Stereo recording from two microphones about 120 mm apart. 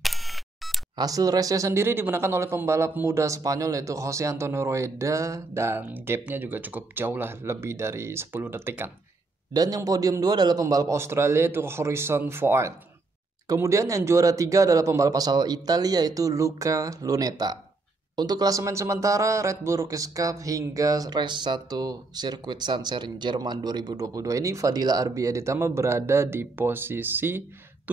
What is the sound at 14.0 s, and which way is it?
A man's voice, 25° right (ahead or behind).